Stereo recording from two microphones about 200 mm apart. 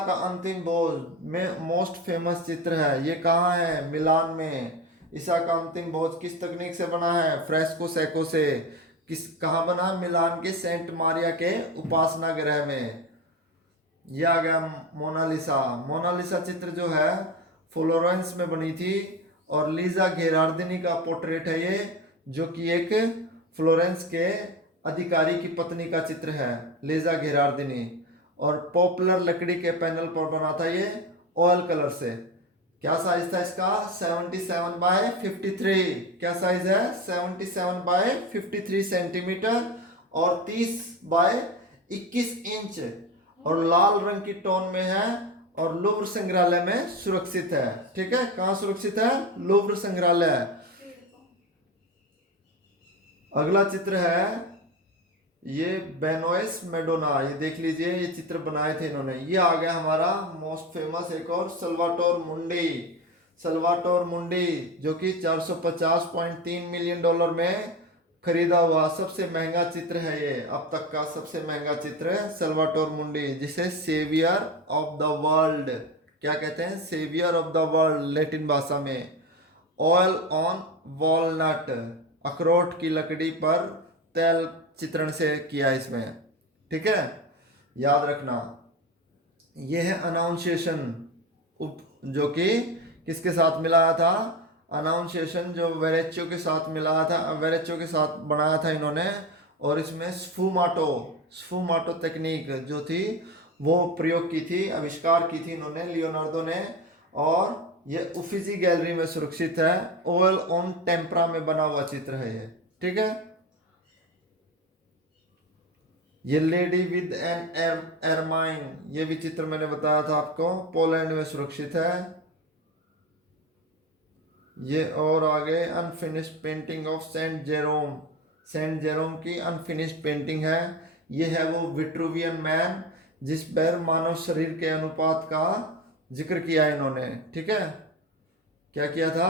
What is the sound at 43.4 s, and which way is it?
Speech, 45° right (ahead or behind).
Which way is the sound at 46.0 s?
50° right (ahead or behind).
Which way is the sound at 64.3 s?
50° right (ahead or behind).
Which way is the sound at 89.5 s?
55° right (ahead or behind).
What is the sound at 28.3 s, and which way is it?
Speech, 50° right (ahead or behind).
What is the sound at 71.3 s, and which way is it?
A man's voice, 45° right (ahead or behind).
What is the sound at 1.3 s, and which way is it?
Speech, 45° right (ahead or behind).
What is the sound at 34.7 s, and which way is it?
Speech, 55° right (ahead or behind).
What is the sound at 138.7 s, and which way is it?
Speech, 50° right (ahead or behind).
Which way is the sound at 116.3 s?
55° right (ahead or behind).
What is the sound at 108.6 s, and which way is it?
Speech, 50° right (ahead or behind).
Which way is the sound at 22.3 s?
55° right (ahead or behind).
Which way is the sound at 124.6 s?
55° right (ahead or behind).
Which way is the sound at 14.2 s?
55° right (ahead or behind).